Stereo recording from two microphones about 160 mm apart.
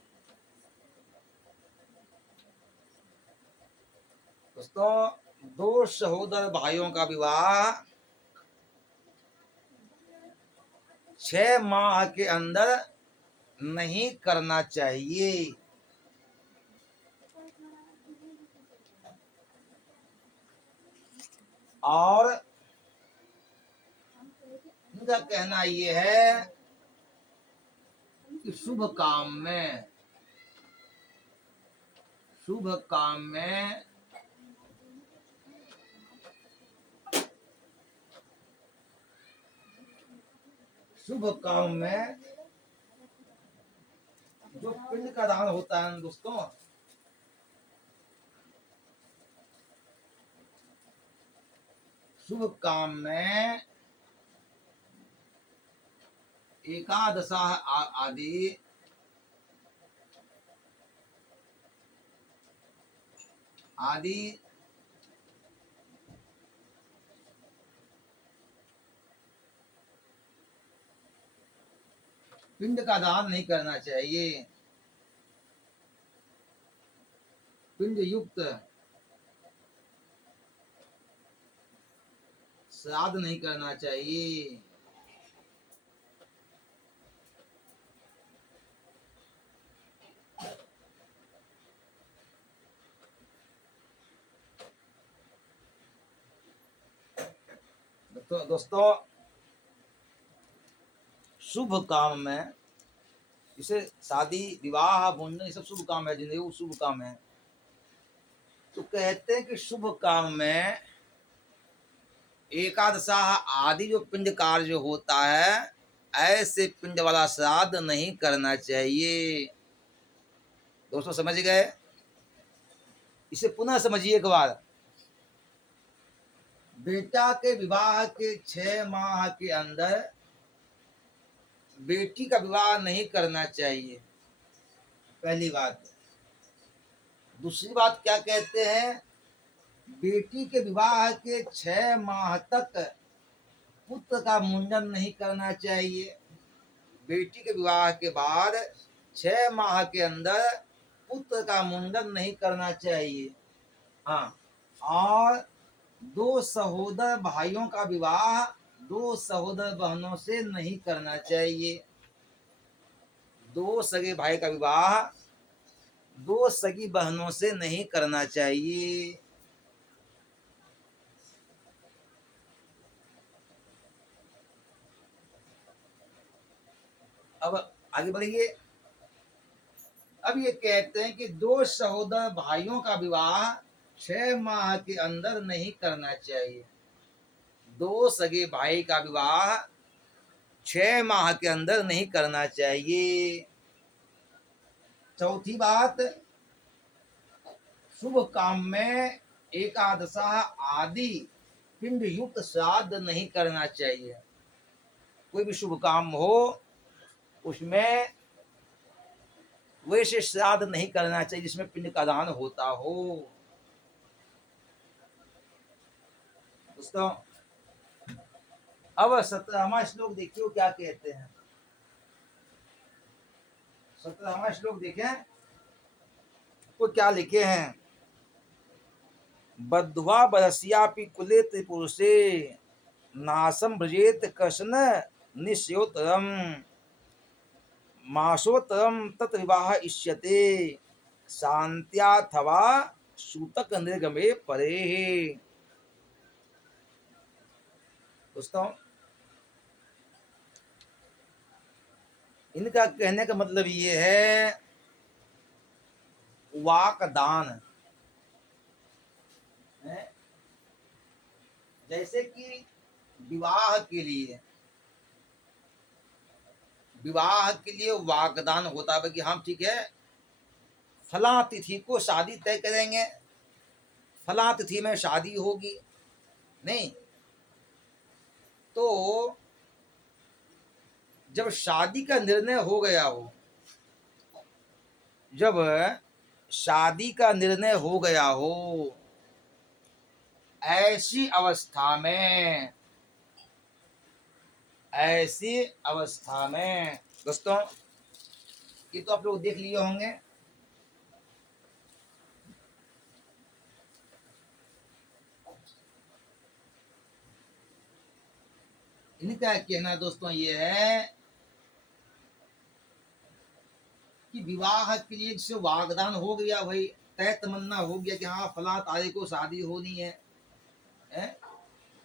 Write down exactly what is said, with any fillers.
दोस्तों, दो सहोदर भाइयों का विवाह छह माह के अंदर नहीं करना चाहिए। और इनका कहना ये है कि शुभ काम में शुभ काम में शुभ काम में जो पिंड का दान होता है दोस्तों, शुभ काम में एकादशा आदि आदि पिंड का दान नहीं करना चाहिए। पिंड युक्त श्राद्ध नहीं करना चाहिए। तो दोस्तों, शुभ काम में जैसे शादी विवाह मुंडन ये सब शुभ काम है, जिंदगी वो शुभ काम है। तो कहते हैं कि शुभ काम में एकादशा आदि जो पिंड कार्य होता है, ऐसे पिंड वाला श्राद्ध नहीं करना चाहिए। दोस्तों समझ गए? इसे पुनः समझिए एक बार। बेटा के विवाह के छह माह के अंदर बेटी का विवाह नहीं करना चाहिए, पहली बात। दूसरी बात क्या कहते हैं, बेटी के विवाह के छह माह तक पुत्र का मुंडन नहीं करना चाहिए। बेटी के विवाह के बाद छह माह के अंदर पुत्र का मुंडन नहीं करना चाहिए। हाँ, और दो सहोदर भाइयों का विवाह दो सहोदर बहनों से नहीं करना चाहिए। दो सगे भाई का विवाह दो सगी बहनों से नहीं करना चाहिए। अब आगे बढ़ेंगे। अब ये कहते हैं कि दो सहोदर भाइयों का विवाह छह माह के अंदर नहीं करना चाहिए। दो सगे भाई का विवाह छह माह के अंदर नहीं करना चाहिए। चौथी बात, शुभ काम में एकादशा आदि पिंड युक्त श्राद्ध नहीं करना चाहिए। कोई भी शुभ काम हो उसमें वैसे श्राद्ध नहीं करना चाहिए जिसमें पिंड का दान होता हो। दोस्तों अब सत्रहवां श्लोक देखिए क्या कहते हैं। सत्रहवां श्लोक देखें वो क्या लिखे हैं। बद्ध्वा बरस्यापि कुले त्रिपुरुषे नासम ब्रजेत कृष्ण निश्योतरम मासोतरम तत् विवाह इष्यते शांत्याथवा सूतक निर्गमे परे। दोस्तों इनका कहने का मतलब ये है वाकदान। जैसे कि विवाह के लिए विवाह के लिए वाकदान होता है कि हम ठीक है फला तिथि को शादी तय करेंगे, फला तिथि में शादी होगी। नहीं तो जब शादी का निर्णय हो गया हो जब शादी का निर्णय हो गया हो ऐसी अवस्था में ऐसी अवस्था में दोस्तों ये तो आप लोग देख लिए होंगे इनका कहना दोस्तों ये है कि विवाह के लिए जिससे वागदान हो गया भाई तय तमन्ना हो गया कि हाँ फला तारीख को शादी होनी है, है?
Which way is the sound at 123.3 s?
10° left (ahead or behind).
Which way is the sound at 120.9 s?
Centre (ahead or behind).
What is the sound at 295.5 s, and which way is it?
Speech, 10° left (ahead or behind).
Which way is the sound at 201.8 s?
15° right (ahead or behind).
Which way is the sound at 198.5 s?
15° right (ahead or behind).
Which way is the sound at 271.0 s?
10° right (ahead or behind).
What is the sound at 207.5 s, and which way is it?
Speech, 10° left (ahead or behind).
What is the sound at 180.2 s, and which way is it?
Speech, 15° right (ahead or behind).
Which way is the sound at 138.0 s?
15° right (ahead or behind).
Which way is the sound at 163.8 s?
5° right (ahead or behind).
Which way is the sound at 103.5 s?
5° left (ahead or behind).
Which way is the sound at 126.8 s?
20° right (ahead or behind).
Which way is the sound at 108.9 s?
10° left (ahead or behind).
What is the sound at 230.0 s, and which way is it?
Speech, 5° left (ahead or behind).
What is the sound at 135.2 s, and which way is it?
Speech, 20° right (ahead or behind).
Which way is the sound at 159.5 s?
20° right (ahead or behind).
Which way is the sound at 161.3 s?
10° right (ahead or behind).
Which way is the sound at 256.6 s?
10° left (ahead or behind).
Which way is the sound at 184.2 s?
20° right (ahead or behind).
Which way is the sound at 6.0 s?
5° right (ahead or behind).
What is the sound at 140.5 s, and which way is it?
Speech, 20° right (ahead or behind).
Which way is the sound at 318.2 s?
5° right (ahead or behind).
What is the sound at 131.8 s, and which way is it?
Speech, 10° right (ahead or behind).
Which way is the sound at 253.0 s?
10° left (ahead or behind).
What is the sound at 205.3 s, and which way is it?
Speech, centre (ahead or behind).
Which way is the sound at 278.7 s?
10° right (ahead or behind).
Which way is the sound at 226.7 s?
5° left (ahead or behind).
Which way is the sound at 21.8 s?
15° left (ahead or behind).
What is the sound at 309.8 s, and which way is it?
Speech, 15° right (ahead or behind).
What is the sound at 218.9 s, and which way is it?
Speech, 5° left (ahead or behind).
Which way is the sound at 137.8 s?
10° right (ahead or behind).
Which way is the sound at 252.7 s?
10° left (ahead or behind).